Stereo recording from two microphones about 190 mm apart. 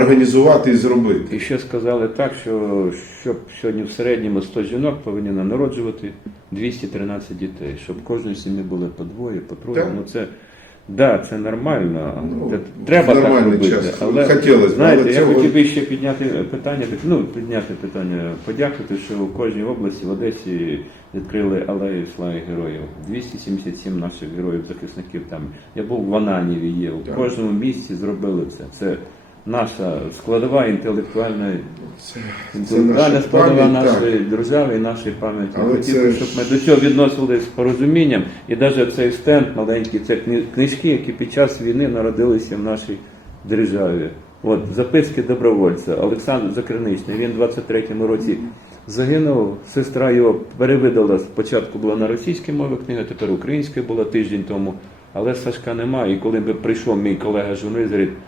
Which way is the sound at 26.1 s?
10° left (ahead or behind).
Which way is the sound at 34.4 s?
15° left (ahead or behind).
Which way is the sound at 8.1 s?
20° left (ahead or behind).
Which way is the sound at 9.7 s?
10° left (ahead or behind).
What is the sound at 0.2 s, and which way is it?
Speech, 55° right (ahead or behind).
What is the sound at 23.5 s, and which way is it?
A man's voice, 10° left (ahead or behind).